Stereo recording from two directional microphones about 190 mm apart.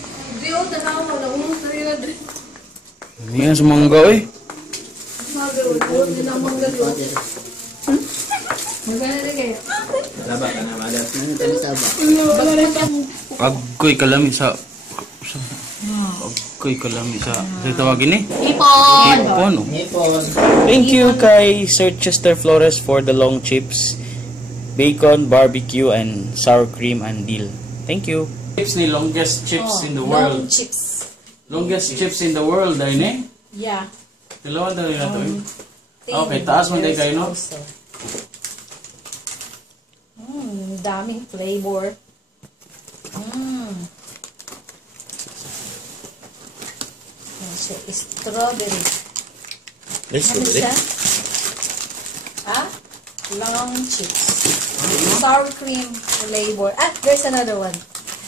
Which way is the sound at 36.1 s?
15° right (ahead or behind).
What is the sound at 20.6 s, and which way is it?
A woman's voice, 5° left (ahead or behind).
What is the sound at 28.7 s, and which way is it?
A man's voice, 20° right (ahead or behind).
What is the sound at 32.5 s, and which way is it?
A man's voice, 15° right (ahead or behind).